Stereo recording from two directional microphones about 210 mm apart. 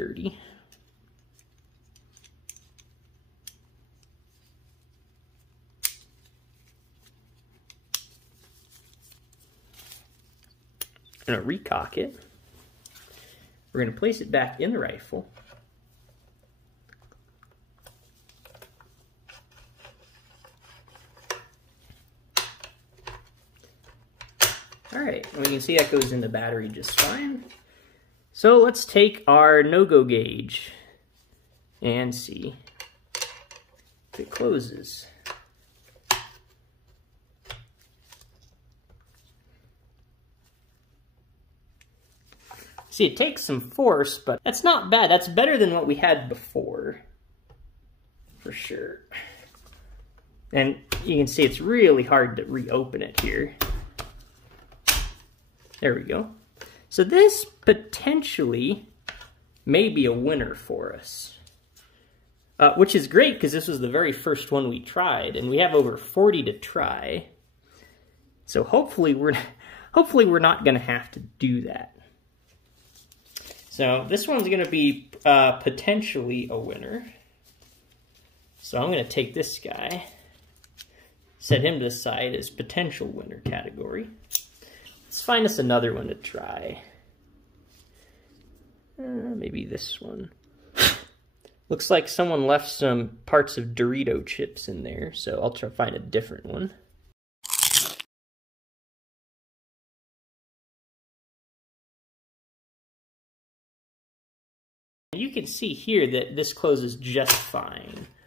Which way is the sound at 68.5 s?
50° left (ahead or behind).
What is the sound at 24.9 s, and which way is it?
Speech, 55° left (ahead or behind).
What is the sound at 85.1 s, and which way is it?
Speech, 10° left (ahead or behind).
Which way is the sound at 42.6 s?
35° left (ahead or behind).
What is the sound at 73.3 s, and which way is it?
Speech, 40° left (ahead or behind).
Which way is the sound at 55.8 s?
50° left (ahead or behind).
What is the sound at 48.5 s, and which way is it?
Speech, 55° left (ahead or behind).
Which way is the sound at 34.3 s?
50° left (ahead or behind).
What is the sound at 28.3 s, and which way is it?
Speech, 65° left (ahead or behind).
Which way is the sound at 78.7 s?
30° left (ahead or behind).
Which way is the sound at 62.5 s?
45° left (ahead or behind).